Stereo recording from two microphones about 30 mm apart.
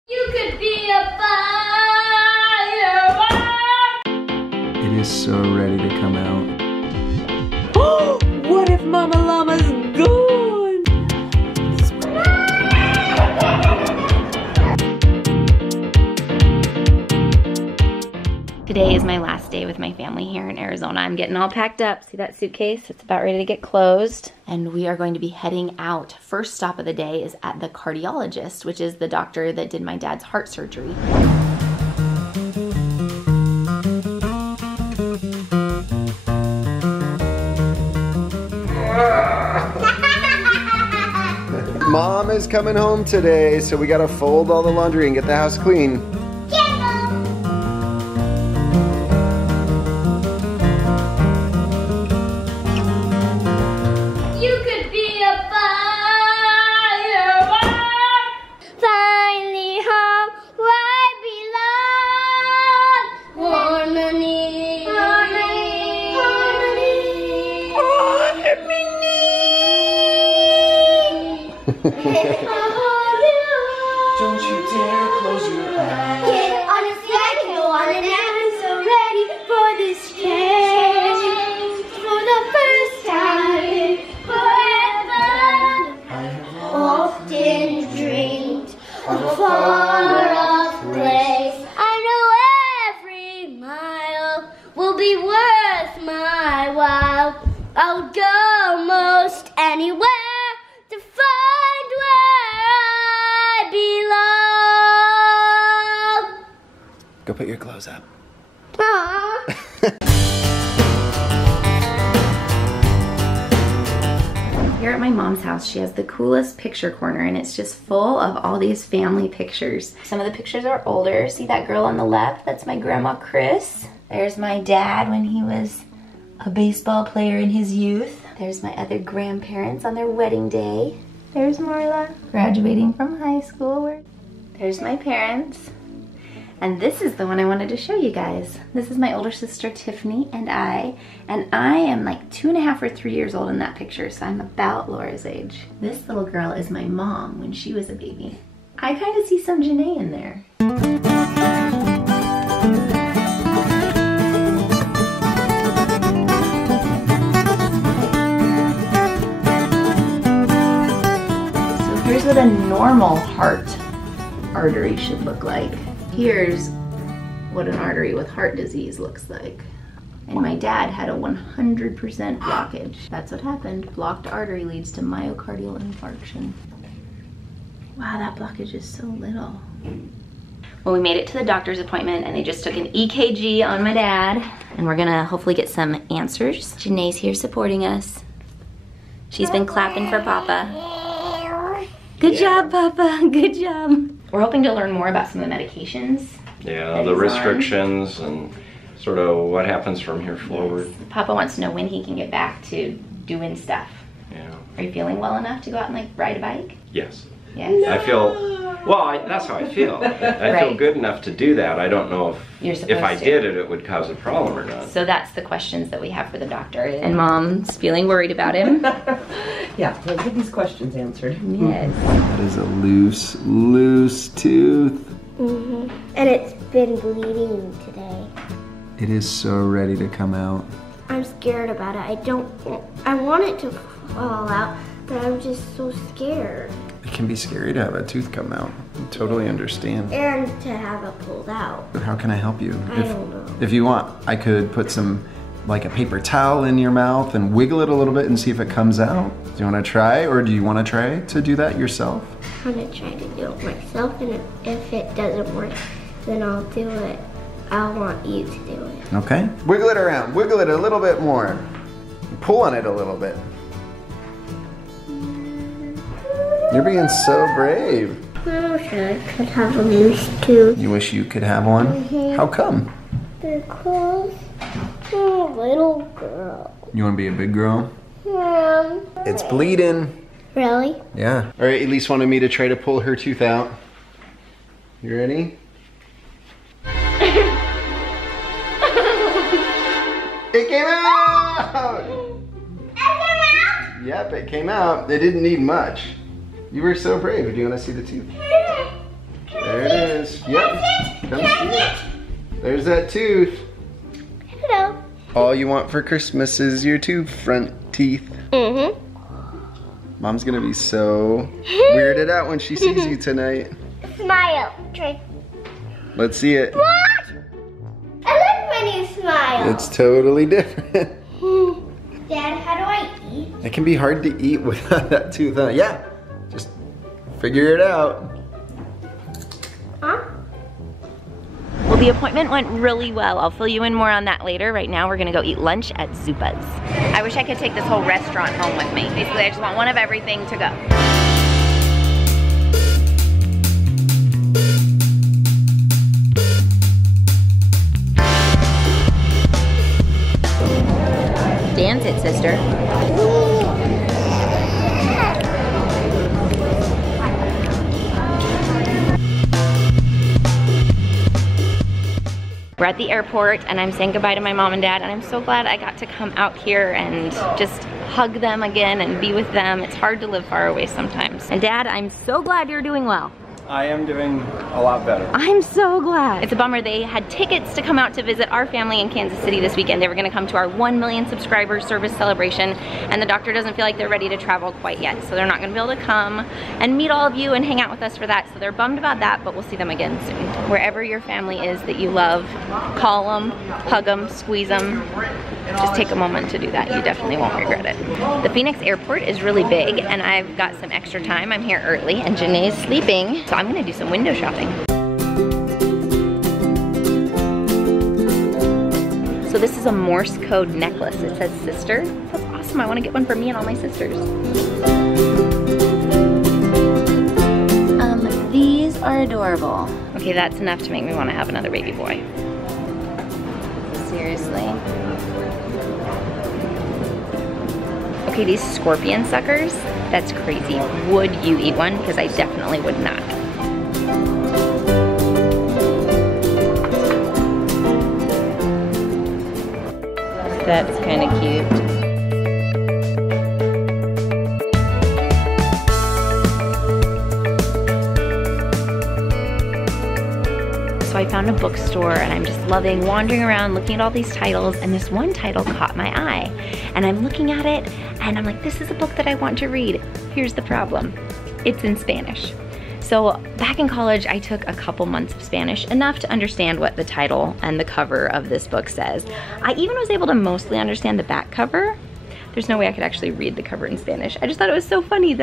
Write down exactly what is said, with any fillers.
You could be a firework. It is so ready to come out. What if Mama Llama's gone? Today is my last day with my family here in Arizona. I'm getting all packed up. See that suitcase? It's about ready to get closed. And we are going to be heading out. First stop of the day is at the cardiologist, which is the doctor that did my dad's heart surgery. Mom is coming home today, so we gotta fold all the laundry and get the house clean. You could be a firework. Finally home where I belong. Harmony, harmony, harmony, harmony. Don't you dare close your eyes. Yeah, honestly, I can go on and I'm so ready for this change. For the first time forever, I have often dreamed of a far-off place. I know every mile will be worth my while. I'll go most anywhere to find where I belong. Go put your clothes up. Here at my mom's house, she has the coolest picture corner, and it's just full of all these family pictures. Some of the pictures are older. See that girl on the left? That's my grandma Chris. There's my dad when he was a baseball player in his youth. There's my other grandparents on their wedding day. There's Marla, graduating from high school. There's my parents. And this is the one I wanted to show you guys. This is my older sister Tiffany and I. And I am like two and a half or three years old in that picture, so I'm about Laura's age. This little girl is my mom when she was a baby. I kind of see some Janae in there. Here's what a normal heart artery should look like. Here's what an artery with heart disease looks like. And my dad had a one hundred percent blockage. That's what happened. Blocked artery leads to myocardial infarction. Wow, that blockage is so little. Well, we made it to the doctor's appointment and they just took an E K G on my dad. And we're gonna hopefully get some answers. Janae's here supporting us. She's been clapping for Papa. Good yeah. job, Papa. Good job. We're hoping to learn more about some of the medications. Yeah, the restrictions on. and sort of what happens from here forward. Yes. Papa wants to know when he can get back to doing stuff. Yeah. Are you feeling well enough to go out and like ride a bike? Yes. Yes. No. I feel, well, I, that's how I feel. I right. feel good enough to do that. I don't know if You're if I to. did it, it would cause a problem or not. So that's the questions that we have for the doctor. And Mom's feeling worried about him. Yeah, let's get these questions answered. Yes. That is a loose, loose tooth. Mm-hmm. And it's been bleeding today. It is so ready to come out. I'm scared about it. I don't, I want it to fall out, but I'm just so scared. It can be scary to have a tooth come out. I totally understand. And to have it pulled out. But how can I help you? I if, don't know. If you want, I could put some, like a paper towel in your mouth and wiggle it a little bit and see if it comes out. Do you want to try, or do you want to try to do that yourself? I'm going to try to do it myself, and if it doesn't work, then I'll do it I want you to do it. Okay. Wiggle it around. Wiggle it a little bit more. Pull on it a little bit. You're being so brave. I wish I could have a moose too. You wish you could have one? Mm-hmm. How come? Because I'm a little girl. You want to be a big girl? Yeah. It's bleeding. Really? Yeah. All right, Elise wanted me to try to pull her tooth out. You ready? It came out! It came out? Yep, it came out. It didn't need much. You were so brave. Do you want to see the tooth? There it is. Yep. Come see it. There's that tooth. Hello. All you want for Christmas is your two front teeth. Mm-hmm. Mom's gonna be so weirded out when she sees you tonight. Smile. Try. Let's see it. What? I like when you smile. It's totally different. Dad, how do I eat? It can be hard to eat without that tooth, huh? Yeah. Just figure it out. Huh? Well, the appointment went really well. I'll fill you in more on that later. Right now, we're gonna go eat lunch at Zupa's. I wish I could take this whole restaurant home with me. Basically, I just want one of everything to go. Dance it, sister. We're at the airport and I'm saying goodbye to my mom and dad, and I'm so glad I got to come out here and just hug them again and be with them. It's hard to live far away sometimes. And Dad, I'm so glad you're doing well. I am doing a lot better. I'm so glad. It's a bummer. They had tickets to come out to visit our family in Kansas City this weekend. They were gonna come to our one million subscriber service celebration, and the doctor doesn't feel like they're ready to travel quite yet. So they're not gonna be able to come and meet all of you and hang out with us for that. So they're bummed about that, but we'll see them again soon. Wherever your family is that you love, call them, hug them, squeeze them. Just take a moment to do that. You definitely won't regret it. The Phoenix airport is really big and I've got some extra time. I'm here early and Janae's sleeping. So I'm gonna do some window shopping. So this is a Morse code necklace. It says sister. That's awesome. I wanna get one for me and all my sisters. Um, these are adorable. Okay, that's enough to make me wanna have another baby boy. Seriously. Okay, these scorpion suckers, that's crazy. Would you eat one? Because I definitely would not. That's kind of cute. So I found a bookstore and I'm just loving wandering around looking at all these titles, and this one title caught my eye. And I'm looking at it and I'm like, this is a book that I want to read. Here's the problem. It's in Spanish. So back in college, I took a couple months of Spanish, enough to understand what the title and the cover of this book says. I even was able to mostly understand the back cover. There's no way I could actually read the cover in Spanish. I just thought it was so funny that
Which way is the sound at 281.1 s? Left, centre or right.
Centre.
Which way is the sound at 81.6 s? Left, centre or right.
Centre.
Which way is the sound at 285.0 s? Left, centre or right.
Centre.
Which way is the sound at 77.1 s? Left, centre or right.
Centre.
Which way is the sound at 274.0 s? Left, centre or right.
Centre.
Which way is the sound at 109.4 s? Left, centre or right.
Centre.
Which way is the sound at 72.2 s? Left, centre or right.
Centre.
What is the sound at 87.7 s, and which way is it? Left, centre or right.
Music, centre.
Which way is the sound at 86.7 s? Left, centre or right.
Centre.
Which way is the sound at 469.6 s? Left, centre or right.
Centre.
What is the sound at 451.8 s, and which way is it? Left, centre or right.
Speech, centre.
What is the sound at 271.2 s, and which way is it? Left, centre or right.
Speech, centre.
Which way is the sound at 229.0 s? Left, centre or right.
Centre.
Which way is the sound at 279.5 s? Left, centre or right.
Left.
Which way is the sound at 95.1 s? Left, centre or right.
Centre.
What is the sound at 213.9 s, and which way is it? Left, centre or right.
A woman's voice, centre.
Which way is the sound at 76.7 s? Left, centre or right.
Centre.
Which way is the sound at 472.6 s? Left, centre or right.
Centre.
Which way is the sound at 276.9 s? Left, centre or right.
Centre.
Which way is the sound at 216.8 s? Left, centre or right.
Centre.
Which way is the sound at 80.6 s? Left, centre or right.
Centre.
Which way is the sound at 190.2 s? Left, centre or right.
Centre.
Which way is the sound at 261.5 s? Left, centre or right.
Centre.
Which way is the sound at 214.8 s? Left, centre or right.
Centre.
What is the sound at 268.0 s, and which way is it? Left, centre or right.
A woman's voice, centre.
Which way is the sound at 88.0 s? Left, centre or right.
Centre.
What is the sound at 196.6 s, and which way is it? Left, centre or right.
A man's voice, centre.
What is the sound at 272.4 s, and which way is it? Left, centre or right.
Speech, centre.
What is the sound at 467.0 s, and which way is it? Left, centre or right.
Speech, left.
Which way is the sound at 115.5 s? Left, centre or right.
Centre.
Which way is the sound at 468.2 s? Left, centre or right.
Left.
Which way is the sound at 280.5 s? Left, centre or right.
Centre.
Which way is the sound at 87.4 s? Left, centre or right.
Centre.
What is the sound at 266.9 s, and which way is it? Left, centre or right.
Speech, left.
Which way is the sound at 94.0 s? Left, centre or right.
Centre.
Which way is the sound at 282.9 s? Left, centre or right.
Left.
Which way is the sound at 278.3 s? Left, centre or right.
Centre.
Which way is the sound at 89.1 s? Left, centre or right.
Centre.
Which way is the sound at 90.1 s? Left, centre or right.
Centre.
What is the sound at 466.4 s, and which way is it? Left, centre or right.
A woman's voice, centre.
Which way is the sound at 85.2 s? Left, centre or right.
Centre.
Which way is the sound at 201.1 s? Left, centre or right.
Centre.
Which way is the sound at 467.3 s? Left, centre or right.
Centre.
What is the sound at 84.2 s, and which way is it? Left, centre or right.
Female singing, centre.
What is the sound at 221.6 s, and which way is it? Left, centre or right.
A woman's voice, centre.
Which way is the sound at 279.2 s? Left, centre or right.
Centre.